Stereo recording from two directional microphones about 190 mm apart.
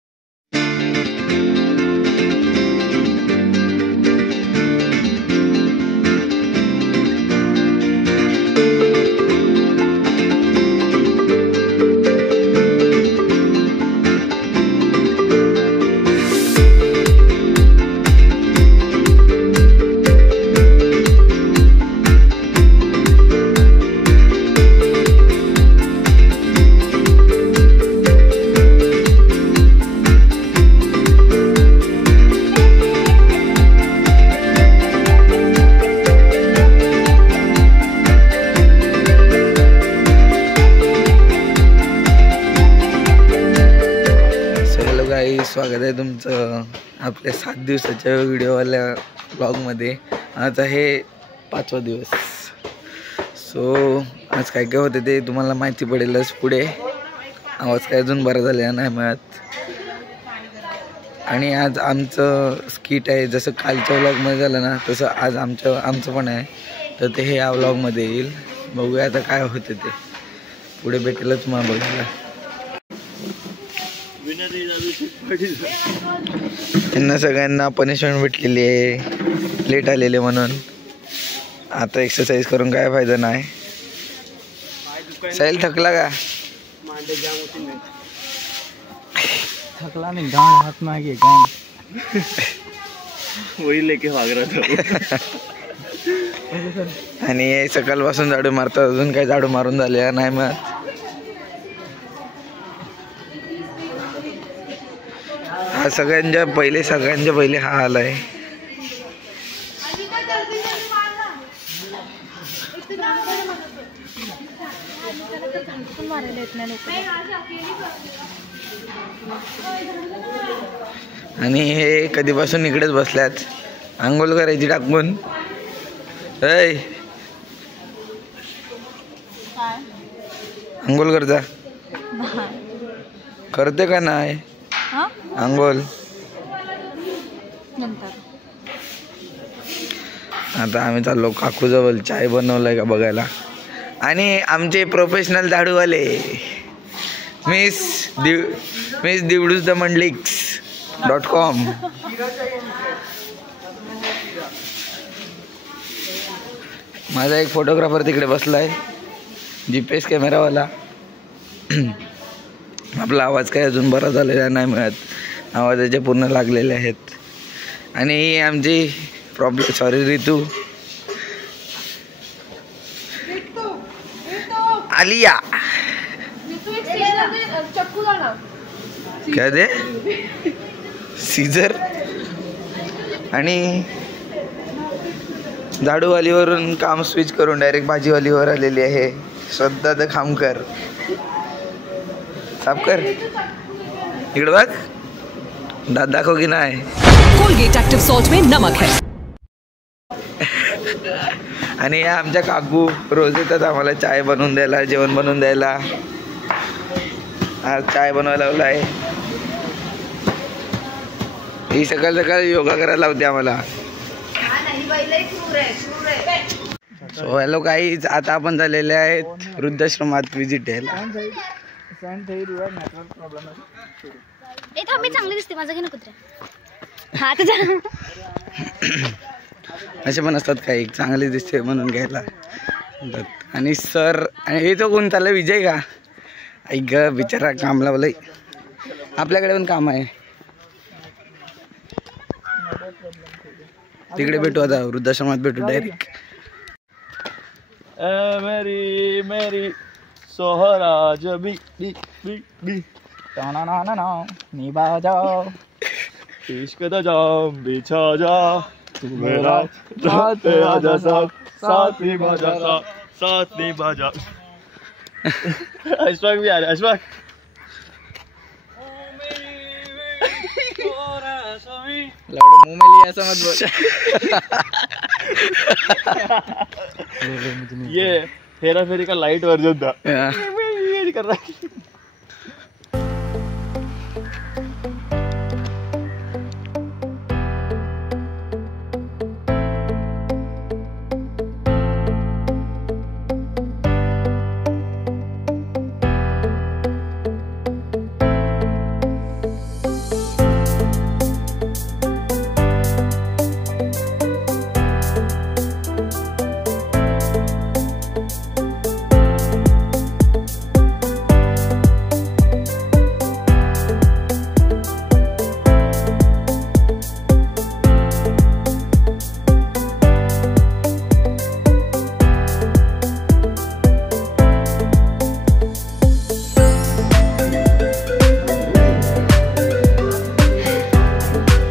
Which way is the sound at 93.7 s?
55° right (ahead or behind).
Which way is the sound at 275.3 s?
5° left (ahead or behind).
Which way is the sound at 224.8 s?
35° right (ahead or behind).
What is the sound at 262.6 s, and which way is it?
Speech, 40° right (ahead or behind).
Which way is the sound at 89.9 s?
25° right (ahead or behind).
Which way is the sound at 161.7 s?
5° right (ahead or behind).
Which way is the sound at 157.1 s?
10° left (ahead or behind).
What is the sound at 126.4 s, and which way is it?
Speech, centre (ahead or behind).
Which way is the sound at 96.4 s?
10° right (ahead or behind).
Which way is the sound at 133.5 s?
Centre (ahead or behind).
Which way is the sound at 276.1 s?
55° right (ahead or behind).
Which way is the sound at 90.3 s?
15° right (ahead or behind).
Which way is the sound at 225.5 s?
20° right (ahead or behind).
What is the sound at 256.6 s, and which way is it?
Speech, 30° right (ahead or behind).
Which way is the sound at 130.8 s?
Centre (ahead or behind).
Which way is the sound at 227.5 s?
70° right (ahead or behind).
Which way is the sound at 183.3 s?
5° right (ahead or behind).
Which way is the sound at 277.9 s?
30° right (ahead or behind).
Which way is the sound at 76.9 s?
5° right (ahead or behind).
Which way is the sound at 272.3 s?
Centre (ahead or behind).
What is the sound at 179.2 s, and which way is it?
A man's voice, 10° right (ahead or behind).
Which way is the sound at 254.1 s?
5° right (ahead or behind).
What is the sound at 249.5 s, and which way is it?
Speech, 25° right (ahead or behind).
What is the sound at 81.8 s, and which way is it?
Speech, centre (ahead or behind).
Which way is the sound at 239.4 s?
25° left (ahead or behind).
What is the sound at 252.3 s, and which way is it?
Speech, 45° right (ahead or behind).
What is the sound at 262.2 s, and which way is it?
A man's voice, 55° right (ahead or behind).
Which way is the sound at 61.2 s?
5° right (ahead or behind).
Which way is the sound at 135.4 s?
5° right (ahead or behind).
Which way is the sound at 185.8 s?
Centre (ahead or behind).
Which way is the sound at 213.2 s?
10° left (ahead or behind).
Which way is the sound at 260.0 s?
35° right (ahead or behind).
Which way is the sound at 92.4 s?
Centre (ahead or behind).